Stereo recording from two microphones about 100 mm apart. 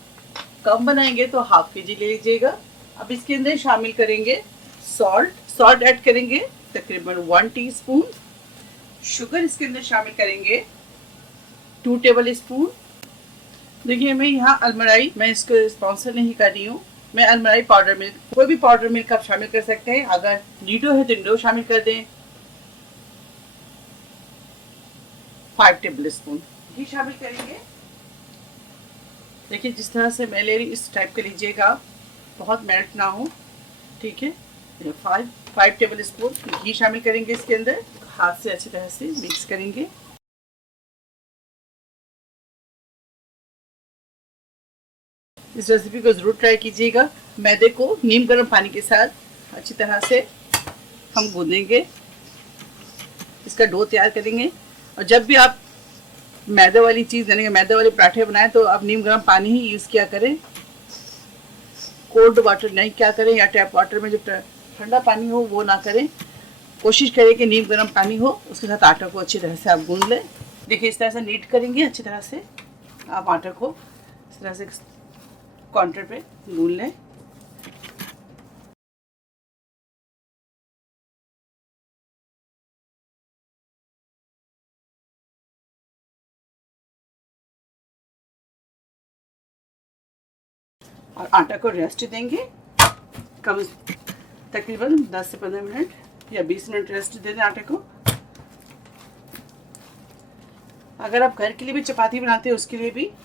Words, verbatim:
कम बनाएंगे तो हाफ के जी ले लीजिएगा। अब इसके अंदर शामिल करेंगे सॉल्ट। सॉल्ट ऐड करेंगे तकरीबन वन टीस्पून। शुगर इसके अंदर शामिल करेंगे टू टेबल स्पून। देखिए मैं यहाँ अलमराई, मैं इसको स्पॉन्सर नहीं कर रही हूँ, मैं अलमराई पाउडर मिल्क, कोई भी पाउडर मिल्क आप शामिल कर सकते हैं। अगर नीडो है तो नीडो शामिल कर दें। फाइव टेबल स्पून घी शामिल करेंगे। देखिए जिस तरह से मैं ले रही इस टाइप का लीजिएगा, बहुत मेल्ट ना हो, ठीक है। फाइव फाइव टेबल स्पून घी शामिल करेंगे इसके अंदर। हाथ से अच्छी तरह से मिक्स करेंगे। इस रेसिपी को ज़रूर ट्राई कीजिएगा। मैदे को नीम गर्म पानी के साथ अच्छी तरह से हम गूंदेंगे, इसका डो तैयार करेंगे। और जब भी आप मैदे वाली चीज़ यानी कि मैदे वाले पराठे बनाएं तो आप नीम गर्म पानी ही यूज़ किया करें, कोल्ड वाटर नहीं क्या करें, या टैप वाटर में जो ठंडा पानी हो वो ना करें। कोशिश करें कि नीम गर्म पानी हो, उसके साथ आटा को अच्छी तरह से आप गूंद लें। देखिए इस तरह से नीट करेंगे अच्छी तरह से, आप आटा को इस तरह से काउंटर पे गूंद लें। और आटा को रेस्ट देंगे कम तकरीबन दस से पंद्रह मिनट या बीस मिनट रेस्ट दे दें आटे को। अगर आप घर के लिए भी चपाती बनाते हैं उसके लिए भी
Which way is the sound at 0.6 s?
50° right (ahead or behind).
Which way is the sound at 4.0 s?
60° right (ahead or behind).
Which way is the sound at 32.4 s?
60° right (ahead or behind).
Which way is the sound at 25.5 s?
65° right (ahead or behind).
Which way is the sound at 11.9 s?
60° right (ahead or behind).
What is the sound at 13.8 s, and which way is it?
A woman's voice, 55° right (ahead or behind).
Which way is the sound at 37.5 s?
55° right (ahead or behind).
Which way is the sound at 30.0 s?
55° right (ahead or behind).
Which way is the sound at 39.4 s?
65° right (ahead or behind).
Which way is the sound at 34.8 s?
60° right (ahead or behind).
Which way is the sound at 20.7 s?
50° right (ahead or behind).